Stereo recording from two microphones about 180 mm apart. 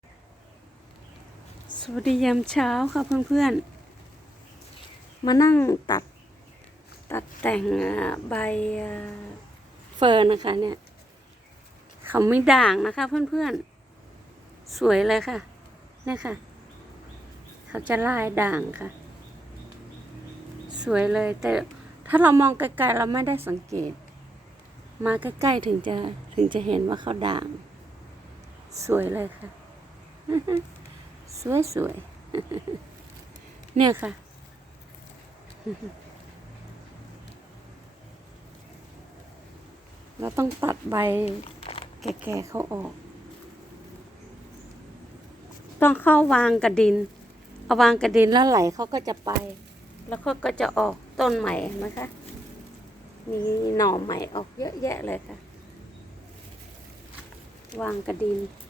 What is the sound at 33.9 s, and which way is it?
A woman's voice, 10° right (ahead or behind).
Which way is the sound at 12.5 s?
Centre (ahead or behind).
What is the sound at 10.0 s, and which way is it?
A woman's voice, 25° right (ahead or behind).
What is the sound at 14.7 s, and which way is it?
A woman's voice, centre (ahead or behind).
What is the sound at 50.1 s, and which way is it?
A woman's voice, 5° left (ahead or behind).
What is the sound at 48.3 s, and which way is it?
Speech, 20° right (ahead or behind).